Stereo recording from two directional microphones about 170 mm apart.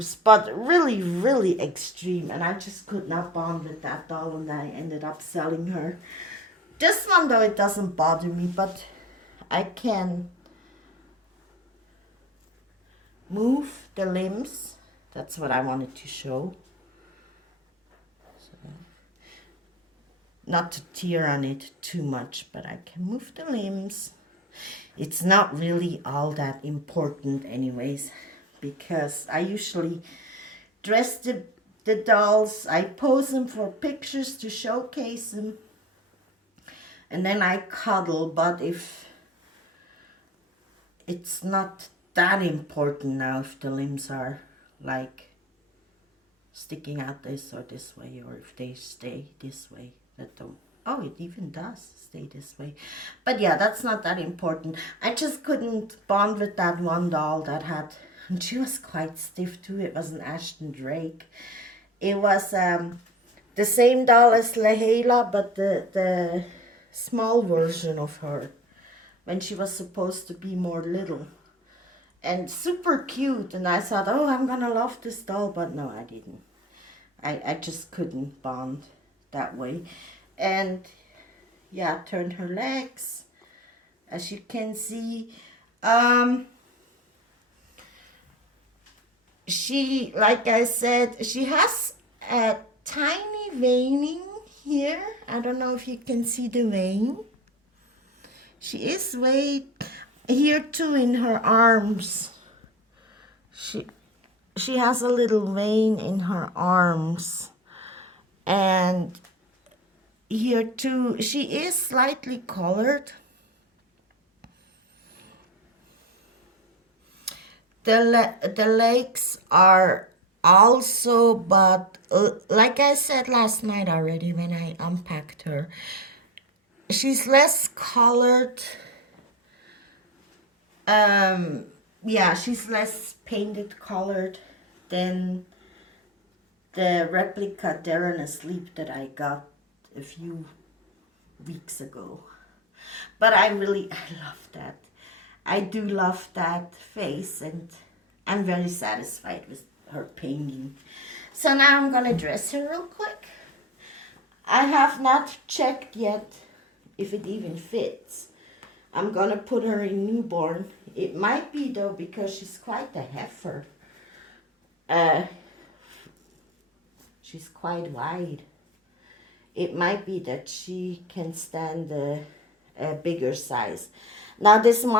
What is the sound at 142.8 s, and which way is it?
Speech, 40° right (ahead or behind).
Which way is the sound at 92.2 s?
55° right (ahead or behind).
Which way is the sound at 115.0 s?
65° right (ahead or behind).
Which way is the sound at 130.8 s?
65° right (ahead or behind).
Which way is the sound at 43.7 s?
55° right (ahead or behind).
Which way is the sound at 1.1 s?
25° right (ahead or behind).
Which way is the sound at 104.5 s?
35° right (ahead or behind).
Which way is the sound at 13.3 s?
45° right (ahead or behind).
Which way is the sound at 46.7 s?
55° right (ahead or behind).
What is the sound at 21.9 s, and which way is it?
A woman's voice, 55° right (ahead or behind).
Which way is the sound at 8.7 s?
55° right (ahead or behind).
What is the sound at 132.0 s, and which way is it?
Speech, 45° right (ahead or behind).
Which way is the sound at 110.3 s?
55° right (ahead or behind).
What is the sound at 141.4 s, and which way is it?
Speech, 40° right (ahead or behind).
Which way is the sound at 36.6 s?
55° right (ahead or behind).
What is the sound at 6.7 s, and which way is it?
A woman's voice, 55° right (ahead or behind).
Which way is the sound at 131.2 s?
60° right (ahead or behind).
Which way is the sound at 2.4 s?
45° right (ahead or behind).